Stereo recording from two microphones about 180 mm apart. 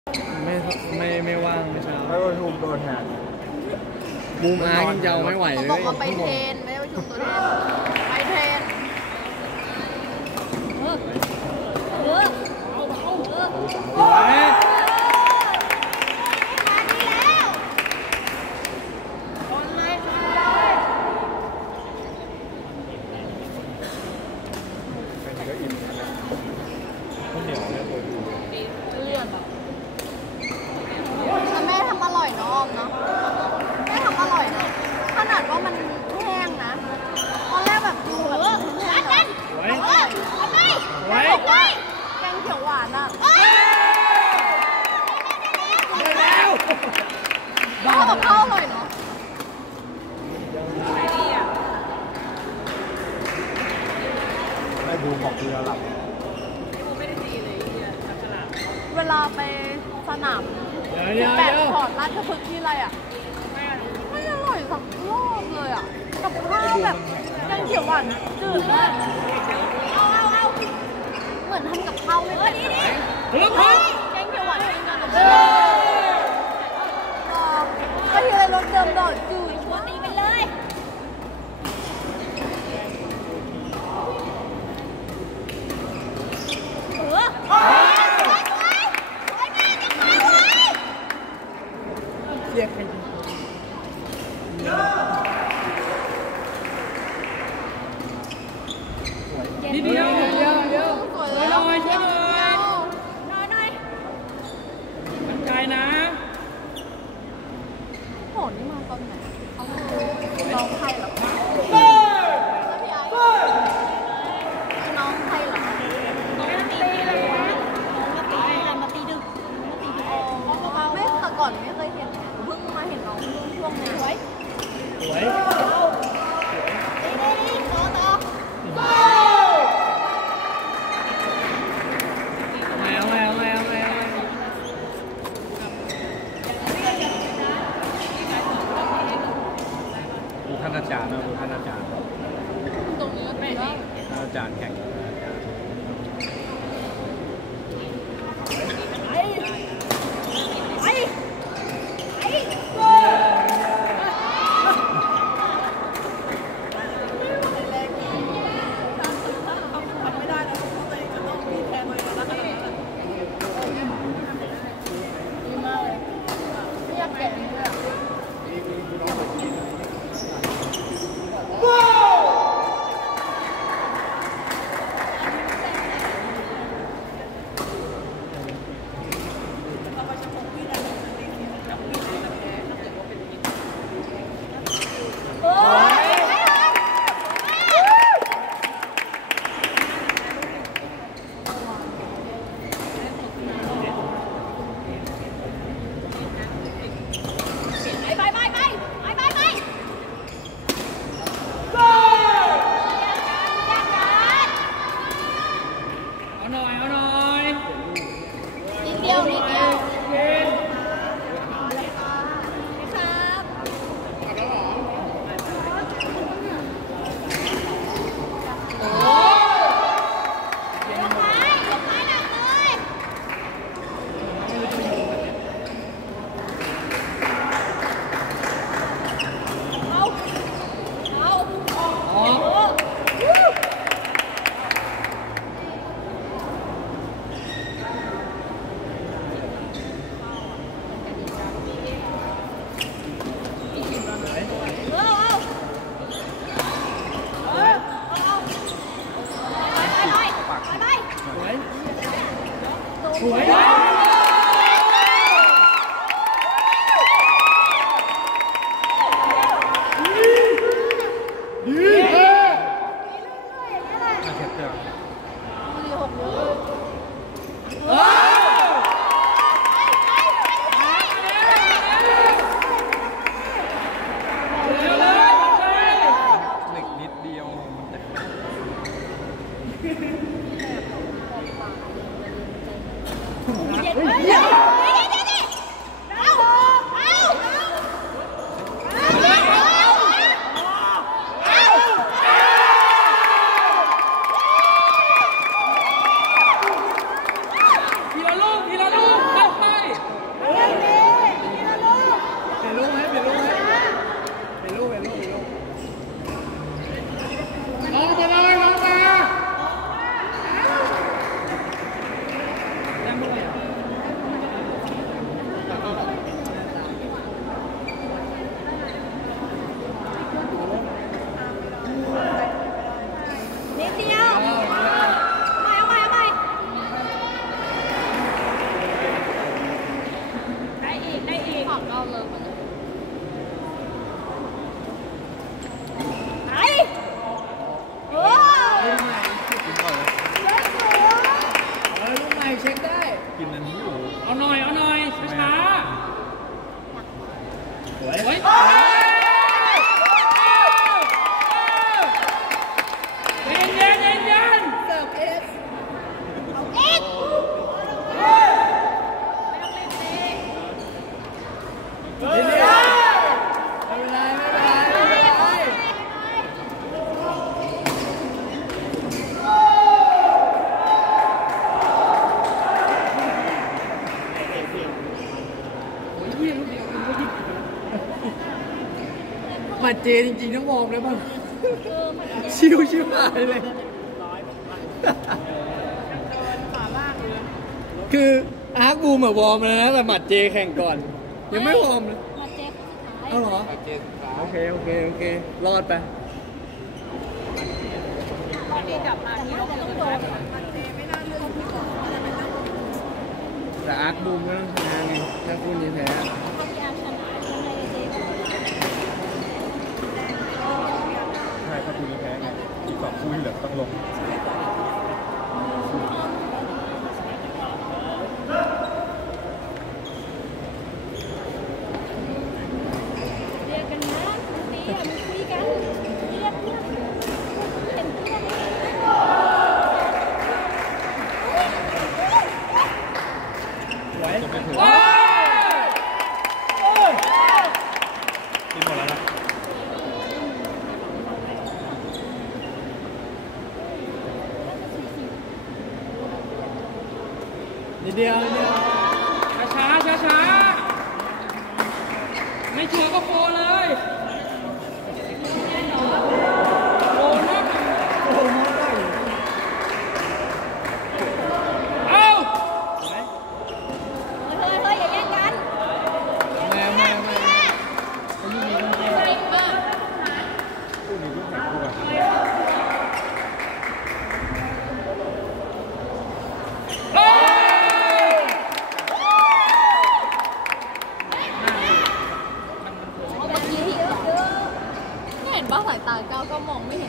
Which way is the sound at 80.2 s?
40° left (ahead or behind).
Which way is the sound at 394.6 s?
65° right (ahead or behind).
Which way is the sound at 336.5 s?
45° left (ahead or behind).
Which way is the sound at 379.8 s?
55° right (ahead or behind).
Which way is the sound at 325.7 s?
45° left (ahead or behind).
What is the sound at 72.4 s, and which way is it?
Speech, 40° left (ahead or behind).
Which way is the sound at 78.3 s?
15° right (ahead or behind).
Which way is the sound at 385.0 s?
65° right (ahead or behind).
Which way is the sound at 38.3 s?
40° left (ahead or behind).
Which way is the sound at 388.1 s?
60° right (ahead or behind).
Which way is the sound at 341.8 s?
45° left (ahead or behind).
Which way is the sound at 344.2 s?
60° right (ahead or behind).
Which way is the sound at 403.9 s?
65° right (ahead or behind).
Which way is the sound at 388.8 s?
35° right (ahead or behind).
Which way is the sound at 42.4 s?
15° right (ahead or behind).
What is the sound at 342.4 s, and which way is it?
Run, 50° right (ahead or behind).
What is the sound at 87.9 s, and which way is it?
Run, 40° left (ahead or behind).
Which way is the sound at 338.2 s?
45° left (ahead or behind).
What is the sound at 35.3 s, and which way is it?
Chatter, 10° right (ahead or behind).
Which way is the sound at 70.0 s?
40° left (ahead or behind).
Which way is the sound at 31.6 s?
20° right (ahead or behind).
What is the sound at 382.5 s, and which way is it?
A man's voice, 65° right (ahead or behind).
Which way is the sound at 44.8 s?
40° left (ahead or behind).